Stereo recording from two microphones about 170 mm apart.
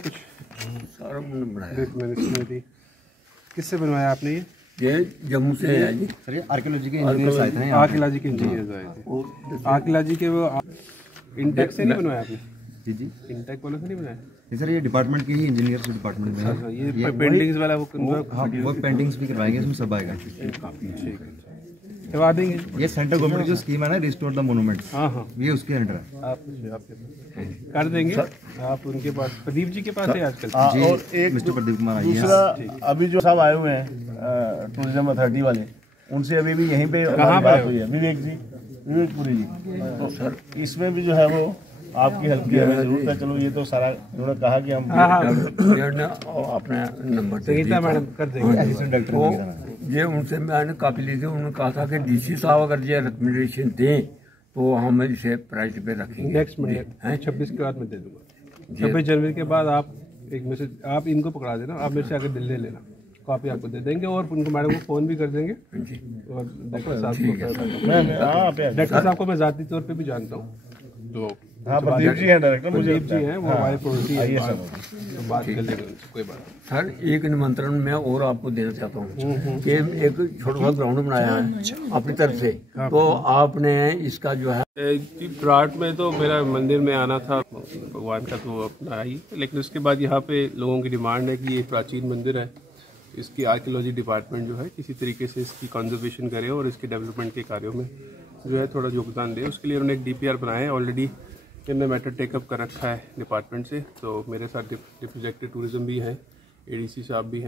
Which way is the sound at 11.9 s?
5° left (ahead or behind).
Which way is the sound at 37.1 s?
10° left (ahead or behind).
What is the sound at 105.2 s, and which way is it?
A man's voice, 30° right (ahead or behind).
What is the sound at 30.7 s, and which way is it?
Speech, 40° right (ahead or behind).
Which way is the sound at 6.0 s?
40° right (ahead or behind).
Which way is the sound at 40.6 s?
25° right (ahead or behind).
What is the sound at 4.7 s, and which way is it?
Speech, 20° right (ahead or behind).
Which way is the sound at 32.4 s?
25° right (ahead or behind).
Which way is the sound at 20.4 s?
10° left (ahead or behind).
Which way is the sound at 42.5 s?
10° right (ahead or behind).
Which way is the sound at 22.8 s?
35° right (ahead or behind).